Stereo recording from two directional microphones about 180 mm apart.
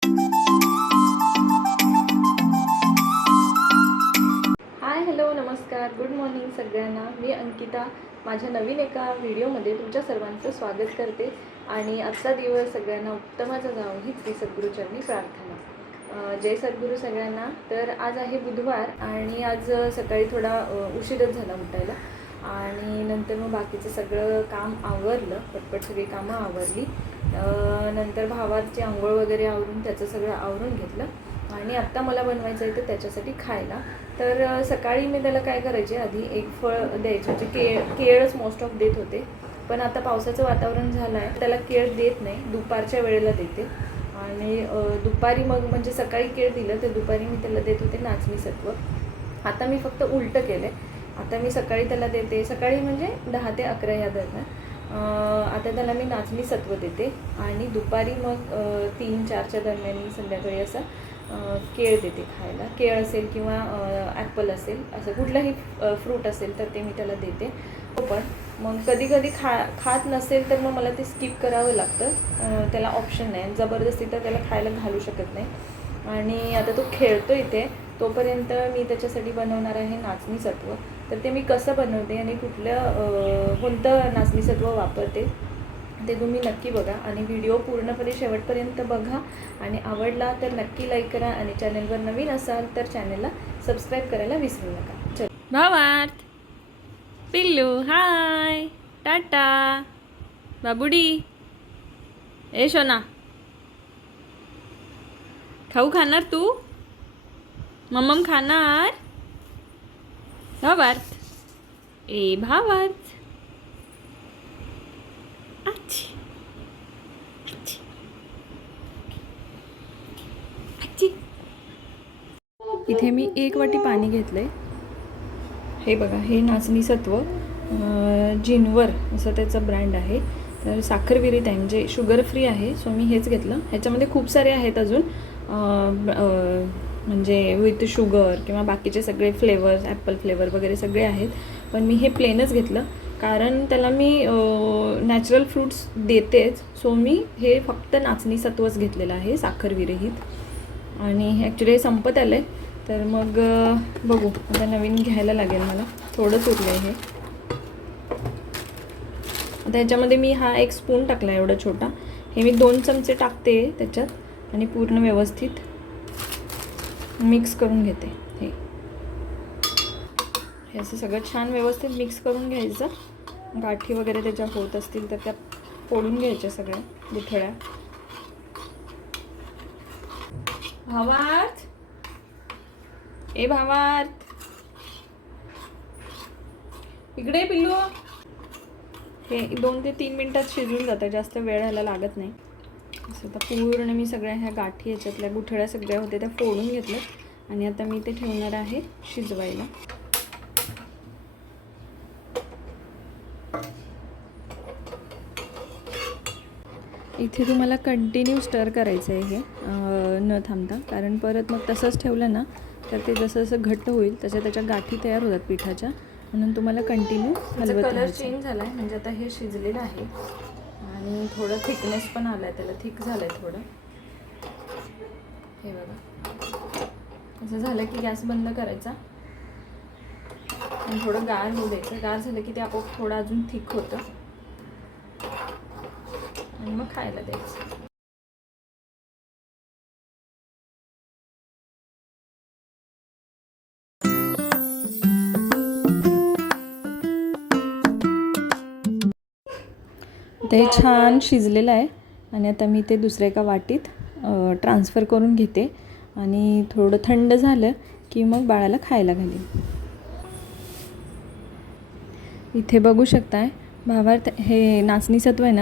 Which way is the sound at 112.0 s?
30° right (ahead or behind).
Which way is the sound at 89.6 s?
10° right (ahead or behind).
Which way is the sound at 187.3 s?
55° left (ahead or behind).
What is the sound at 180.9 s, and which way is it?
Speech, 50° left (ahead or behind).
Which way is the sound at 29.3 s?
15° right (ahead or behind).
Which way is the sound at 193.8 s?
40° left (ahead or behind).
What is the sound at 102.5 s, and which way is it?
A woman's voice, 30° right (ahead or behind).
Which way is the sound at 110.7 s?
30° right (ahead or behind).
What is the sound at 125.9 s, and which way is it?
A woman's voice, 40° left (ahead or behind).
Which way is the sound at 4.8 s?
20° right (ahead or behind).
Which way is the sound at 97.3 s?
25° right (ahead or behind).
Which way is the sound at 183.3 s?
40° left (ahead or behind).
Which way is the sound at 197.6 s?
45° left (ahead or behind).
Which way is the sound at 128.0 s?
40° left (ahead or behind).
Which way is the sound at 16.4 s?
20° right (ahead or behind).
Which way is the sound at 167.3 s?
45° left (ahead or behind).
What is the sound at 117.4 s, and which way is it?
Whispering, 40° right (ahead or behind).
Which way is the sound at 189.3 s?
40° left (ahead or behind).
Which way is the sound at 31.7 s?
15° right (ahead or behind).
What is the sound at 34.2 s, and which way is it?
A woman's voice, 15° right (ahead or behind).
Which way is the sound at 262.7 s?
45° left (ahead or behind).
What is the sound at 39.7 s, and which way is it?
A woman's voice, 15° right (ahead or behind).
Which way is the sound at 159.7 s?
40° left (ahead or behind).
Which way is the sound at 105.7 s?
35° right (ahead or behind).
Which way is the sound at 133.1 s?
40° left (ahead or behind).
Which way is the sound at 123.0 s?
45° left (ahead or behind).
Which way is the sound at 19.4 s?
20° right (ahead or behind).